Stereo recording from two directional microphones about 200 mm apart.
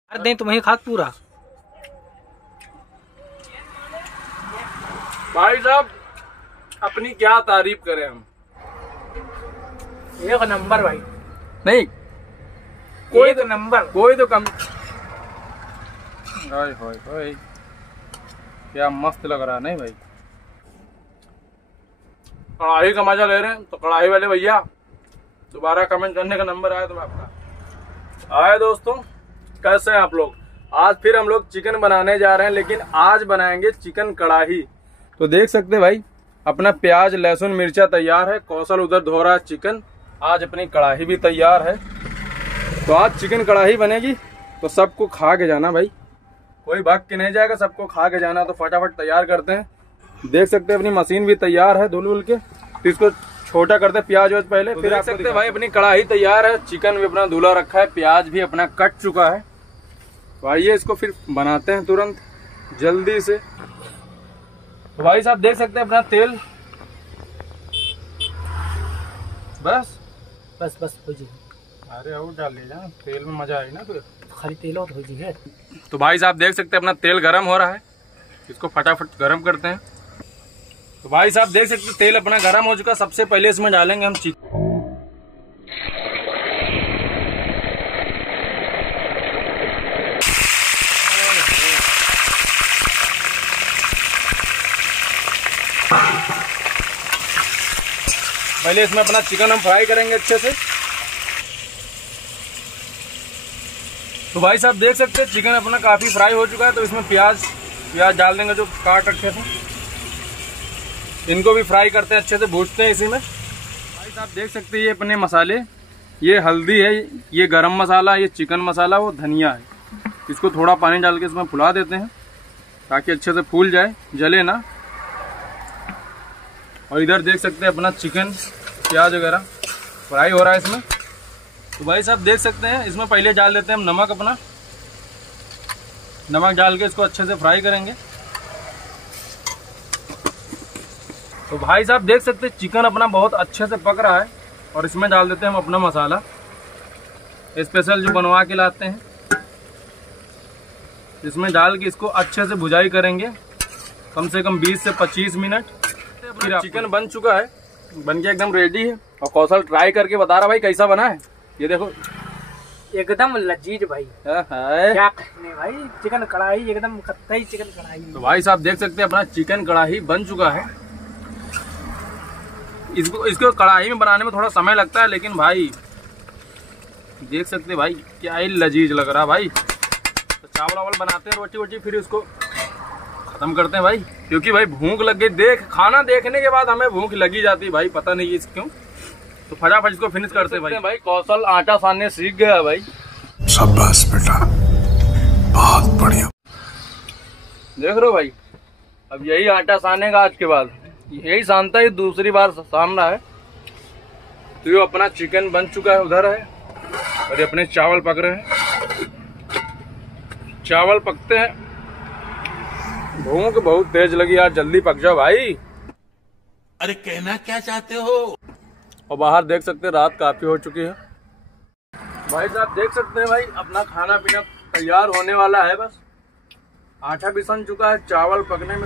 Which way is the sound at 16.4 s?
10° left (ahead or behind).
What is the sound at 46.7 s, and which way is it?
Speech, centre (ahead or behind).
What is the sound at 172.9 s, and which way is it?
Speech, centre (ahead or behind).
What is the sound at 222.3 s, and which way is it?
Speech, 10° right (ahead or behind).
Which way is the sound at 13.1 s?
5° right (ahead or behind).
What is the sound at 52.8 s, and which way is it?
Speech, centre (ahead or behind).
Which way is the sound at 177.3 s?
Centre (ahead or behind).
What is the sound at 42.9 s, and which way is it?
Speech, centre (ahead or behind).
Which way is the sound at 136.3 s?
35° right (ahead or behind).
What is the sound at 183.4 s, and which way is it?
A man's voice, centre (ahead or behind).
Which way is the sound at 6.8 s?
10° right (ahead or behind).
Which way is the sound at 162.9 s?
5° right (ahead or behind).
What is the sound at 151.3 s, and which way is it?
Speech, 5° left (ahead or behind).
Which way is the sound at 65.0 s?
25° right (ahead or behind).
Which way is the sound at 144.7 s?
5° left (ahead or behind).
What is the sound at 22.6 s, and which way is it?
Speech, centre (ahead or behind).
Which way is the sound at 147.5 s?
5° left (ahead or behind).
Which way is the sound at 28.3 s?
Centre (ahead or behind).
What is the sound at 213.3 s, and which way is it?
Speech, centre (ahead or behind).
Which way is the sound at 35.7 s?
Centre (ahead or behind).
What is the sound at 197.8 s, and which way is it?
A man's voice, 10° right (ahead or behind).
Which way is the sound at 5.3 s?
15° right (ahead or behind).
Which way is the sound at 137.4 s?
35° right (ahead or behind).